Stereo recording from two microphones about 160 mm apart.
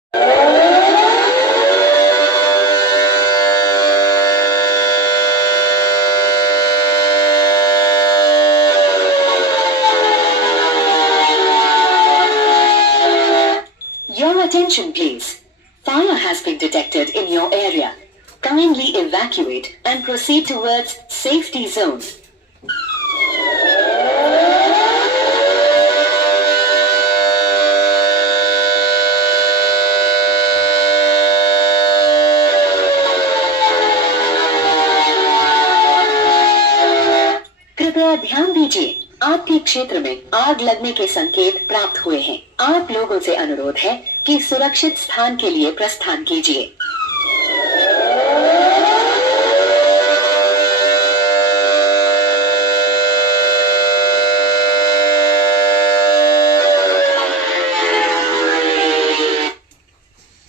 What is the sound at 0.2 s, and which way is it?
Civil defense siren, 20° left (ahead or behind).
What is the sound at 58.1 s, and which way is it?
Music, 20° left (ahead or behind).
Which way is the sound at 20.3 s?
25° left (ahead or behind).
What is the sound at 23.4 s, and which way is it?
Civil defense siren, 25° left (ahead or behind).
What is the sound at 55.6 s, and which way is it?
Siren, 30° left (ahead or behind).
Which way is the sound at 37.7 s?
20° left (ahead or behind).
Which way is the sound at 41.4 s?
25° left (ahead or behind).